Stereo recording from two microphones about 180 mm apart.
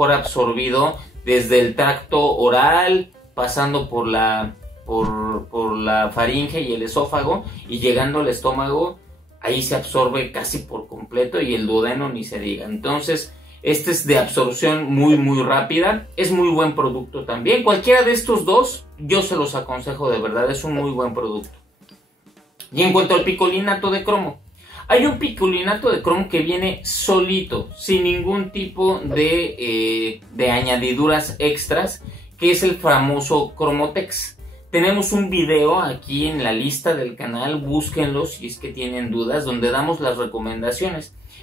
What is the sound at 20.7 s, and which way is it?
Speech, centre (ahead or behind).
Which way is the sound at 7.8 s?
10° left (ahead or behind).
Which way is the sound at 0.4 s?
10° left (ahead or behind).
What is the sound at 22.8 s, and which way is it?
A man's voice, 10° left (ahead or behind).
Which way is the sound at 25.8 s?
15° left (ahead or behind).